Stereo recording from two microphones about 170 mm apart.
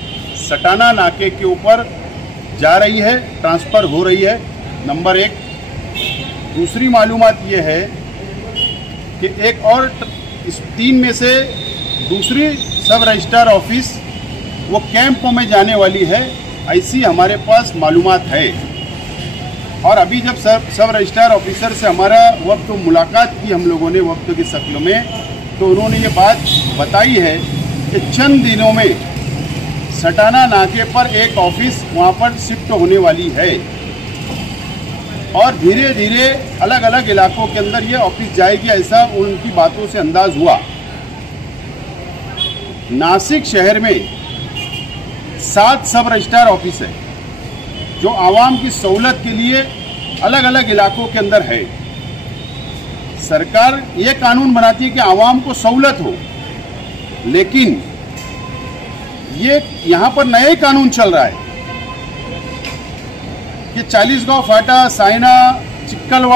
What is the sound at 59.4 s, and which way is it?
Speech, 30° left (ahead or behind).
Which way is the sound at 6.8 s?
30° left (ahead or behind).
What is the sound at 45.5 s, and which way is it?
Speech, 30° left (ahead or behind).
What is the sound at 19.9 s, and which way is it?
A man's voice, 30° left (ahead or behind).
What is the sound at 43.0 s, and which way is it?
A man's voice, 30° left (ahead or behind).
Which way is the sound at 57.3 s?
30° left (ahead or behind).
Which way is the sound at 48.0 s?
30° left (ahead or behind).